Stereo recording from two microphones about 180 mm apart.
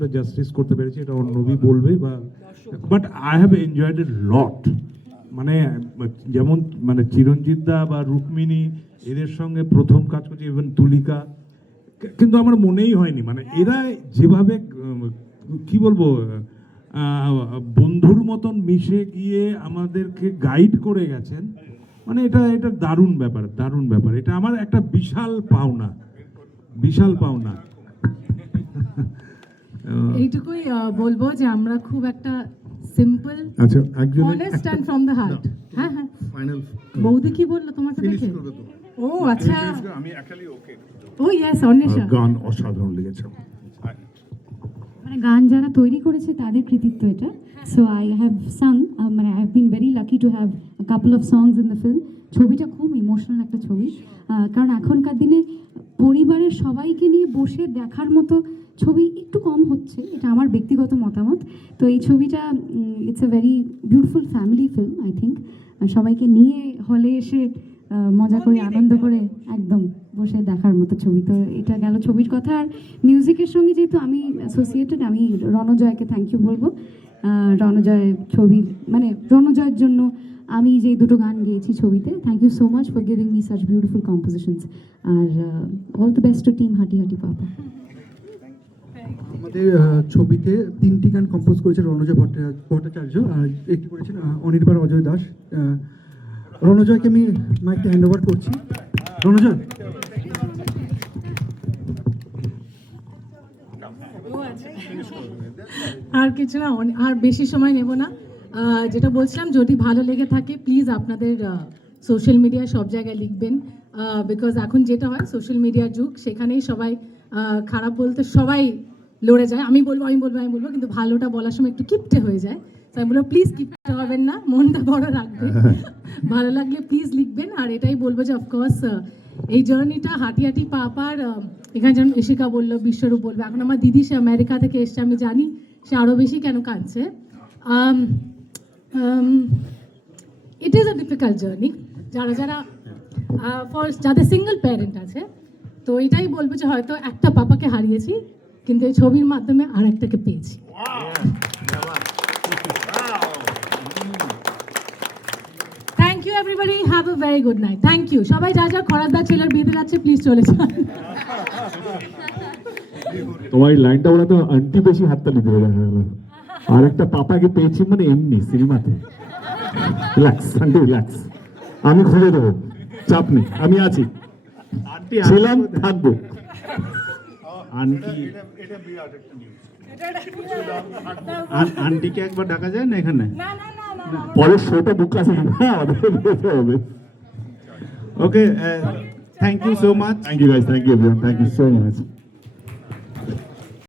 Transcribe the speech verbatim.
Justice করতে পেরেছি, এটা অন্যবি বলবে বা, বাট আই হ্যাভ এনজয়েড এ লট। মানে যেমন মানে চিরঞ্জিতদা বা রুক্মিণী এদের সঙ্গে প্রথম কাজ করছি, ইভেন তুলিকা, কিন্তু আমার মনেই হয়নি মানে এরা যেভাবে কি বলবো বন্ধুর মতন মিশে গিয়ে আমাদেরকে গাইড করে গেছেন, মানে এটা এটা দারুণ ব্যাপার, দারুণ ব্যাপার। এটা আমার একটা বিশাল পাওনা, বিশাল পাওনা। এইটুকুই বলবো যে আমরা খুব একটা সিম্পল, আচ্ছা একজন honest and from the heart. হ্যাঁ হ্যাঁ ফাইনাল বৌদি কি বললো তোমাকে দেখে? ও আচ্ছা আমি অ্যাকচুয়ালি ওকে। ও ইয়েস অন্বেষা গান অসাধারণ লেগেছে, মানে গান যারা তৈরি করেছে তাদের কৃতিত্ব এটা। সো আই হ্যাভ সাং, মানে I have been very lucky to have a couple of songs in the film. ছবিটা খুব ইমোশনাল একটা ছবি, কারণ এখনকার দিনে পরিবারের সবাইকে নিয়ে বসে দেখার মতো ছবি একটু কম হচ্ছে, এটা আমার ব্যক্তিগত মতামত। তো এই ছবিটা it's a very beautiful family film I think. সবাইকে নিয়ে হলে এসে মজা করে আনন্দ করে একদম বসে দেখার মতো ছবি। তো এটা গেল ছবির কথা। আর মিউজিকের সঙ্গে যেহেতু আমি অ্যাসোসিয়েটেড, আমি রণজয়কে থ্যাংক ইউ বলবো। রণজয় ছবির মানে রণজয়ের জন্য আমি যে দুটো গান গেয়েছি ছবিতে, thank you so much for giving me such beautiful compositions. R all the best to team হাঁটি হাঁটি পাপা। আমাদের ছবিতে তিনটি গান কম্পোজ করেছে রণজয় ভট্টাচার্য, আর একটি করেছেন অনির্বাণ অজয় দাস। রণজয়কে আমি মাইকটা হ্যান্ড ওভার করছি। রণজয় আর কিছু না, আর বেশি সময় নেব না। যেটা বলছিলাম, যদি ভালো লেগে থাকে প্লিজ আপনাদের সোশ্যাল মিডিয়ায় সব জায়গায় লিখবেন, বিকজ এখন যেটা হয় সোশ্যাল মিডিয়ার যুগ, সেখানেই সবাই খারাপ বলতে সবাই লড়ে যায়। আমি বলবো আমি বলবো আমি বলবো কিন্তু ভালোটা বলার সময় একটু কিপটে হয়ে যায়। তাই বলবো প্লিজ কিপটে হবেন না, মনটা বড় রাখবেন, ভালো লাগলে প্লিজ লিখবেন। আর এটাই বলবো যে অফকোর্স এই জার্নিটা হাঁটি হাঁটি পাপার, এখানে যেমন ইশিকা বললো, বিশ্বরূপ বলবে, এখন আমার দিদি সে আমেরিকা থেকে এসছে, আমি জানি সে আরও বেশি কেন কাঁদছে। It is a difficult journey, যারা যারা ফার্স্ট যাদের সিঙ্গেল প্যারেন্ট আছে, তো এটাই বলবো যে হয়তো একটা পাপাকে হারিয়েছি, কিন্তু এই ছবির মাধ্যমে আর একটাকে পেয়েছি। Thank you everybody, have a very good night. Thank you সবাই। যা যা খরাদার ছেলের বিয়েতে যাচ্ছে প্লিজ চলে যান। তোমার লাইনটা বলা তো আন্টি বেশি হাততালি দেবে, আর একটা পাপাকে পেয়েছি মানে এমনি সিনেমাতে। রিল্যাক্স আন্টি রিল্যাক্স, আমি খুঁজে দেবো, চাপ নেই, আমি আছি, ছিলাম থাকবো। আন্টিকে একবার ডাকা যায় না এখানে, পরের শোটা বুক আছে হবে। ওকে, thank you so much. Thank you guys, thank you everyone, thank you so much.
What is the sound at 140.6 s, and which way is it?
A woman's voice, 20° left (ahead or behind).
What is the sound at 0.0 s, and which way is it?
A man's voice, 25° left (ahead or behind).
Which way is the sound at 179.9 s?
15° right (ahead or behind).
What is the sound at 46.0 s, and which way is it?
A woman's voice, 20° right (ahead or behind).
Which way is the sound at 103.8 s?
20° right (ahead or behind).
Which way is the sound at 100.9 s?
55° left (ahead or behind).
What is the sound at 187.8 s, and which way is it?
A man's voice, 15° left (ahead or behind).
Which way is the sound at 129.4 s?
20° left (ahead or behind).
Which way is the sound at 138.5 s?
20° left (ahead or behind).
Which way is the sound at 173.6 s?
20° left (ahead or behind).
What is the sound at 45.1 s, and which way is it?
Speech, 10° left (ahead or behind).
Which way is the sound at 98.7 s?
40° left (ahead or behind).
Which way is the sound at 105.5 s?
10° left (ahead or behind).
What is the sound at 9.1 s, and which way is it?
A man's voice, centre (ahead or behind).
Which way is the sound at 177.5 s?
25° left (ahead or behind).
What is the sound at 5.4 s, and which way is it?
Music, 15° right (ahead or behind).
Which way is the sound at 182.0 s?
15° left (ahead or behind).